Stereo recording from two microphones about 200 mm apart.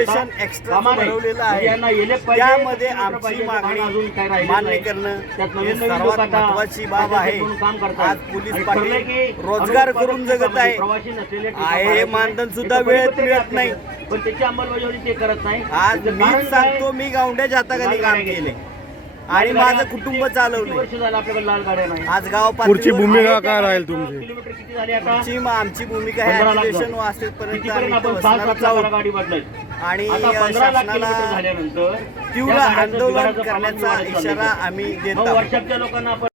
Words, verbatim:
Extra बनवलेलं आहे त्यामध्ये आमची मागणी मान्य करणं हे सर्वात महत्वाची बाब आहे। आज पोलीस पाटील रोजगार करून जगत आहे, हे मानधन सुद्धा वेळेत मिळत नाही, पण त्याची अंमलबजावणी ते करत नाही। आज मी सांगतो, मी गावंड्याच्या हाताखाली काम केले आणि माझं कुटुंब चालवलं। आज गाव पुढची भूमिका काय राहील तुमची? आमची भूमिका आहे अधिवेशन वाचेपर्यंत आणि शासनाला तीव्र आंदोलन करण्याचा इशारा आम्ही देतो।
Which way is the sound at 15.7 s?
5° left (ahead or behind).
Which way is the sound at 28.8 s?
45° right (ahead or behind).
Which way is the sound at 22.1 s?
5° left (ahead or behind).